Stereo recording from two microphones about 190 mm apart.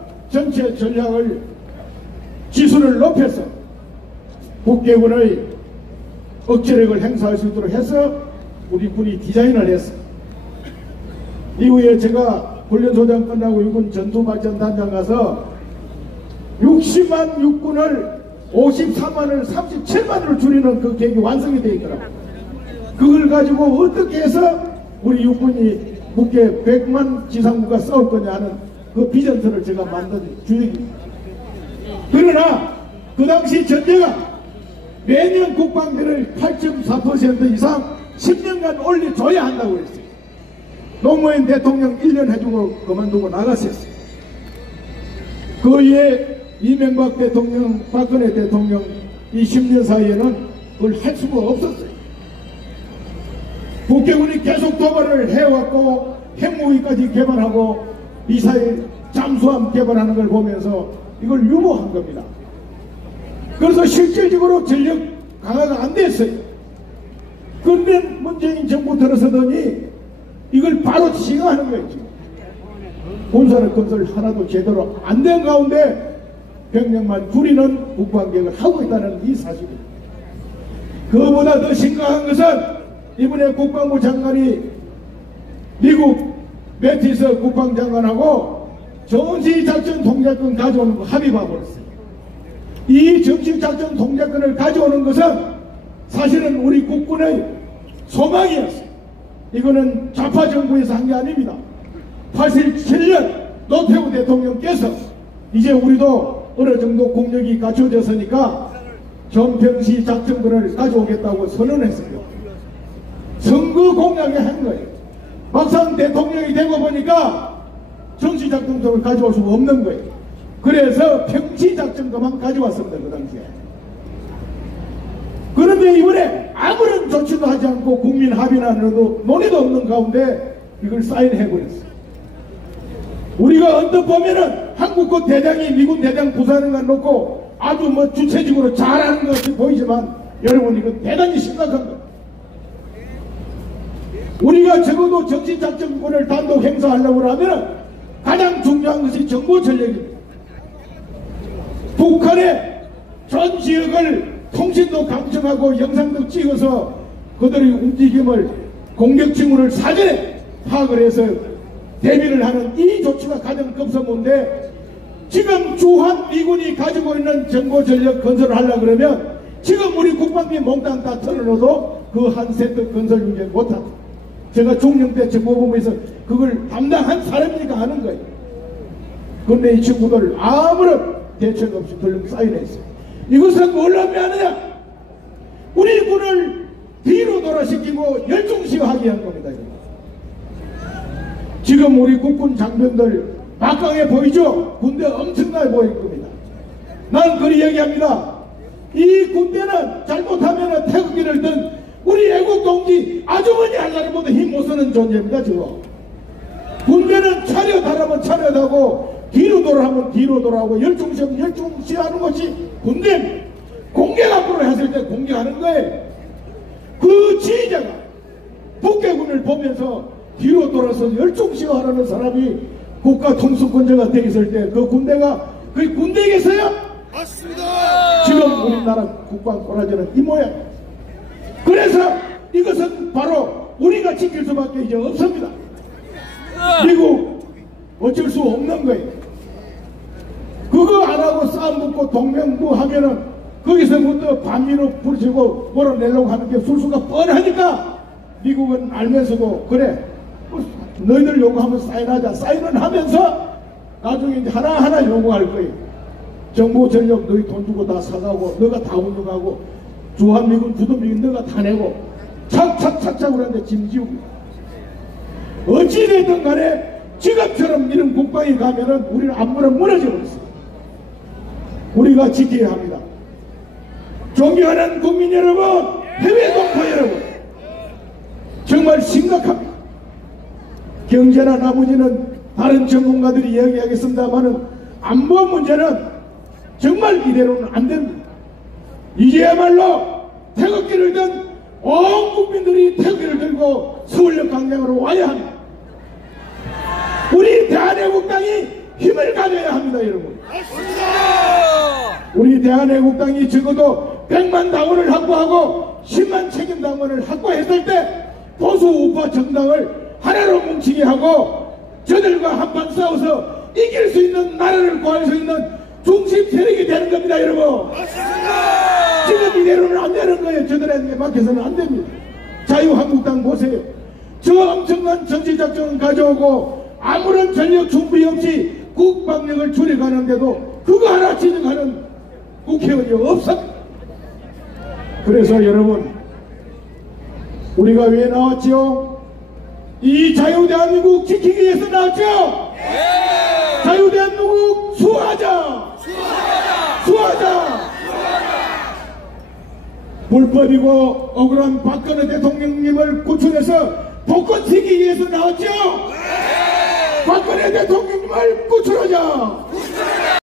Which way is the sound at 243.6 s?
35° right (ahead or behind).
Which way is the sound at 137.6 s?
35° right (ahead or behind).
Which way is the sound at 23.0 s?
35° right (ahead or behind).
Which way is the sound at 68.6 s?
35° right (ahead or behind).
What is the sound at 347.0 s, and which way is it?
Speech, 35° right (ahead or behind).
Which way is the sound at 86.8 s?
35° right (ahead or behind).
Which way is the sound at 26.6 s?
35° right (ahead or behind).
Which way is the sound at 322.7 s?
35° right (ahead or behind).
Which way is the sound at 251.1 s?
35° right (ahead or behind).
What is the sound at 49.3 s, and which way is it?
A man's voice, 40° right (ahead or behind).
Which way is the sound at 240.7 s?
35° right (ahead or behind).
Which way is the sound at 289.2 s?
30° right (ahead or behind).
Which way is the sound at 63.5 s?
35° right (ahead or behind).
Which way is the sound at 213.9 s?
35° right (ahead or behind).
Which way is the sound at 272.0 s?
40° right (ahead or behind).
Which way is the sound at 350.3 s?
40° right (ahead or behind).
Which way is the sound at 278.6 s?
35° right (ahead or behind).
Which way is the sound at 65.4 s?
35° right (ahead or behind).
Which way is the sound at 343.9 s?
35° right (ahead or behind).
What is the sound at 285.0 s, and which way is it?
A man's voice, 35° right (ahead or behind).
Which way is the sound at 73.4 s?
35° right (ahead or behind).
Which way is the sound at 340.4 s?
35° right (ahead or behind).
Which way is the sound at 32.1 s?
45° right (ahead or behind).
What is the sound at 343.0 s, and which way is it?
Speech, 25° left (ahead or behind).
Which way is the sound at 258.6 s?
40° right (ahead or behind).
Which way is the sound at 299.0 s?
35° right (ahead or behind).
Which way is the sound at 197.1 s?
35° right (ahead or behind).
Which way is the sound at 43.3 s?
15° right (ahead or behind).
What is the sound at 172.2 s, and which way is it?
A man's voice, 35° right (ahead or behind).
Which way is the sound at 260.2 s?
35° right (ahead or behind).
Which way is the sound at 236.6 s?
25° left (ahead or behind).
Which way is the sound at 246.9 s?
35° right (ahead or behind).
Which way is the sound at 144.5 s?
35° right (ahead or behind).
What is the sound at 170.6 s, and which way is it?
A man's voice, 35° right (ahead or behind).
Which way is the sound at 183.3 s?
35° right (ahead or behind).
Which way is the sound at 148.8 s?
35° right (ahead or behind).